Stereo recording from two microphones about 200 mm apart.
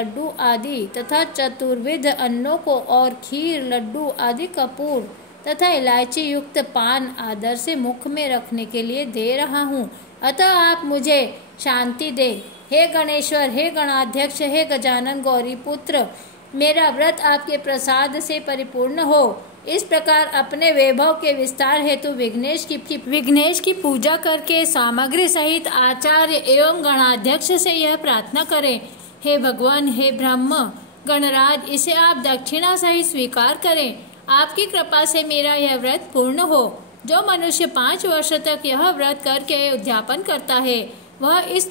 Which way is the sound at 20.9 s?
55° left (ahead or behind).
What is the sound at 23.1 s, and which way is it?
A woman's voice, 20° left (ahead or behind).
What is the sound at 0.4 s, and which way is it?
A woman's voice, 55° left (ahead or behind).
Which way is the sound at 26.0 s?
55° left (ahead or behind).